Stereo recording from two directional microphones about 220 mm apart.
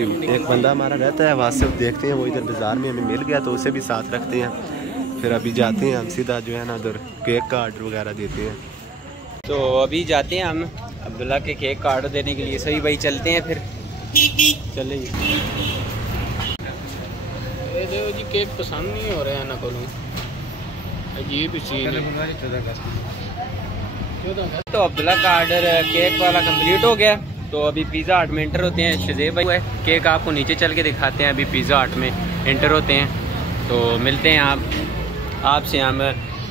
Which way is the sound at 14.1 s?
40° left (ahead or behind).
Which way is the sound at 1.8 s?
15° left (ahead or behind).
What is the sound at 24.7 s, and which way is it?
Speech, 10° left (ahead or behind).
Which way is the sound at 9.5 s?
Centre (ahead or behind).